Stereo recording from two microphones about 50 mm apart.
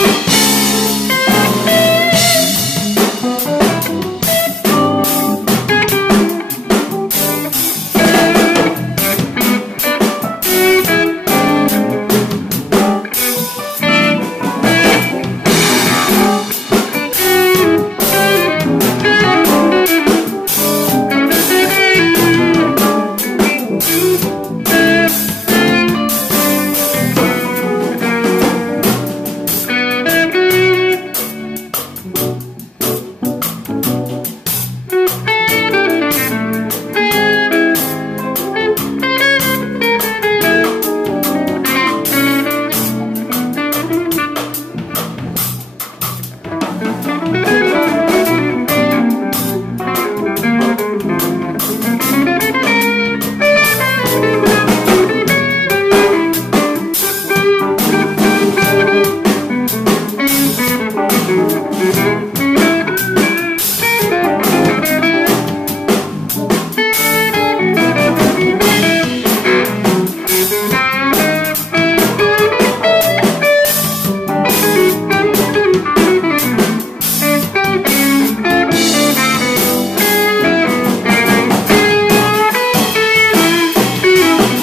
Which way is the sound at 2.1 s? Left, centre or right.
Centre.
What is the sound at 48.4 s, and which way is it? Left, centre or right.
Music, left.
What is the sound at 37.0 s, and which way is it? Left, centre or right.
Music, left.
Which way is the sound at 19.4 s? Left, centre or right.
Centre.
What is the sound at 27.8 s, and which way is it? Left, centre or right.
Music, centre.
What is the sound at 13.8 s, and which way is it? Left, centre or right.
Music, centre.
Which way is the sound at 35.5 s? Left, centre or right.
Centre.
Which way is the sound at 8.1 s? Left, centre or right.
Centre.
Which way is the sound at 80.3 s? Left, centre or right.
Centre.